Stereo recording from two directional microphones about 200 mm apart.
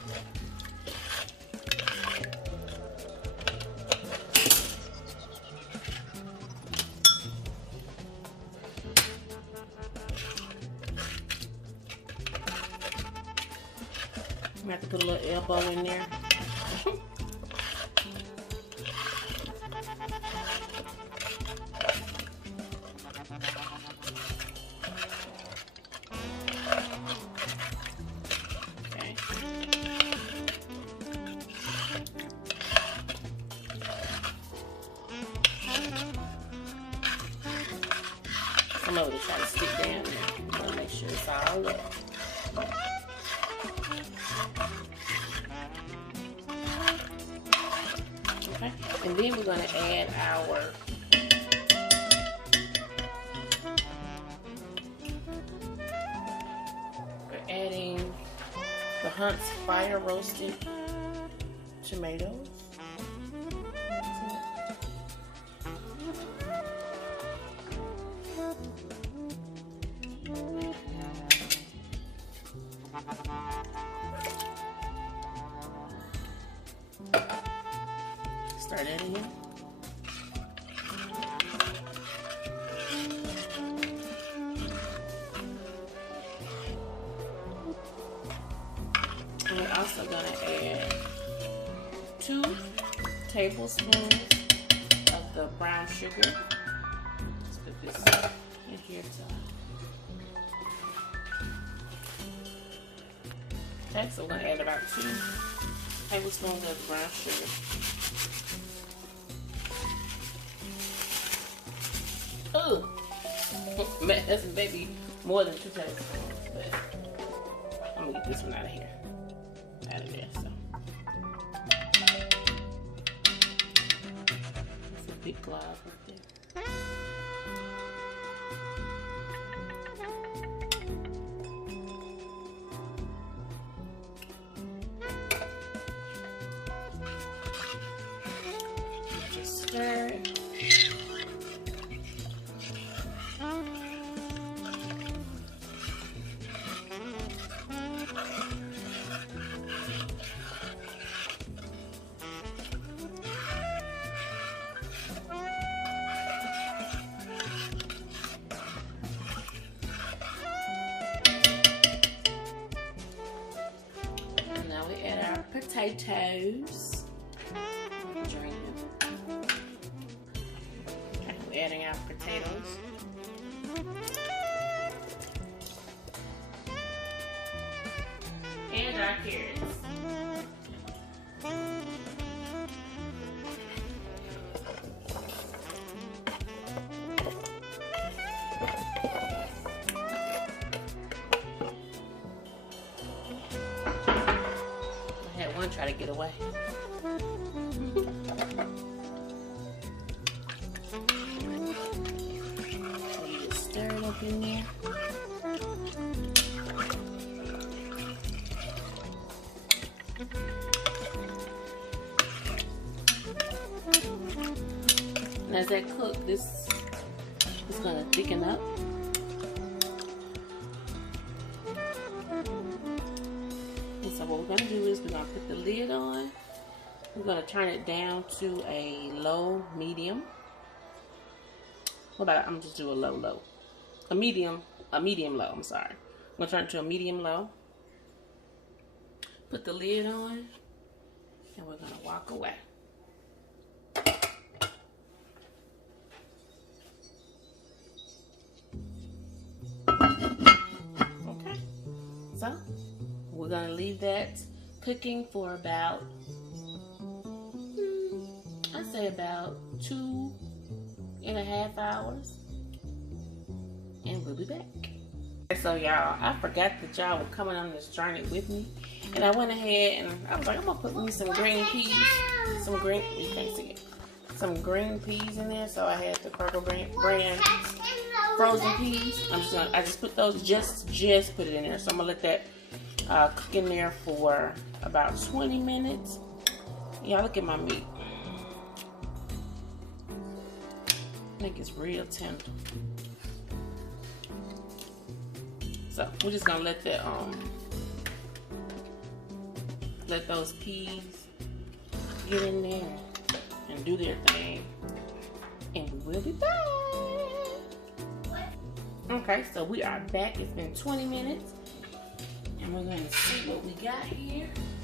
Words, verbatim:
I'm gonna have to put a little elbow in there. Okay. Some of it try to stick down there. I want to make sure it's all wet. Okay, and then we're going to add our we're adding the Hunt's fire roasted tomatoes. Start adding it. And we're also going to add two tablespoons of the brown sugar. Let's put this in here to okay, so we're going to add about two tablespoons of brown sugar. Ooh, that's maybe more than two tablespoons, but I'm gonna get this one out of here, out of there. So it's a big glob right there. Just stir it. Potatoes. Drain them. Okay, we're adding our potatoes. And our carrots. I had one try to get away. You just stir it up in there. And as that cooks, this is going to thicken up. And so what we're going to do is we're going to put the lid on. We're going to turn it down to a low, medium. What about, I'm just do a low, low. A medium, a medium low, I'm sorry. I'm going to turn it to a medium low. Put the lid on. And we're going to walk away. Okay. So, we're going to leave that cooking for about, hmm, I'd say about two and a half hours. And we'll be back. So y'all, I forgot that y'all were coming on this journey with me. And I went ahead and I was like, I'm gonna put me some green peas. Some green, you can't see it. Some green peas in there. So I had the Kroger brand, brand frozen peas. I'm just gonna, I just put those, just, just put it in there. So I'm gonna let that uh, cook in there for about twenty minutes. Y'all look at my meat. I think it's real tender. So we're just gonna let the um let those peas get in there and do their thing, and we will be back. Okay, so we are back. It's been twenty minutes, and we're gonna see what we got here.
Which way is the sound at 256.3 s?
Centre (ahead or behind).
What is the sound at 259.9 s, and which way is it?
Speech, 25° left (ahead or behind).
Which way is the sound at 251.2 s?
15° left (ahead or behind).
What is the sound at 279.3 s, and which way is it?
Speech, 40° left (ahead or behind).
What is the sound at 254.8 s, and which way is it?
Speech, 30° left (ahead or behind).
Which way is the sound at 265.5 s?
10° left (ahead or behind).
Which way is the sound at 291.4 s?
45° left (ahead or behind).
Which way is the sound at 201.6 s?
Centre (ahead or behind).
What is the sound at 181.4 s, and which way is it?
Music, centre (ahead or behind).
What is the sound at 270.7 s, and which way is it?
Speech, 40° left (ahead or behind).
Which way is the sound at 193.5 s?
Centre (ahead or behind).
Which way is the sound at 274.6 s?
20° left (ahead or behind).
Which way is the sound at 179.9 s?
Centre (ahead or behind).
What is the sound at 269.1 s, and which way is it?
Speech, 45° left (ahead or behind).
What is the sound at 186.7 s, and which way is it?
Music, centre (ahead or behind).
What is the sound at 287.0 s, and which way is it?
Speech, 40° left (ahead or behind).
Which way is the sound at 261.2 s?
25° left (ahead or behind).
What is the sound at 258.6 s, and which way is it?
Music, 25° left (ahead or behind).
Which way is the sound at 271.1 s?
25° left (ahead or behind).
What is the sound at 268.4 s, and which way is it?
Speech, centre (ahead or behind).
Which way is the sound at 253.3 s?
5° left (ahead or behind).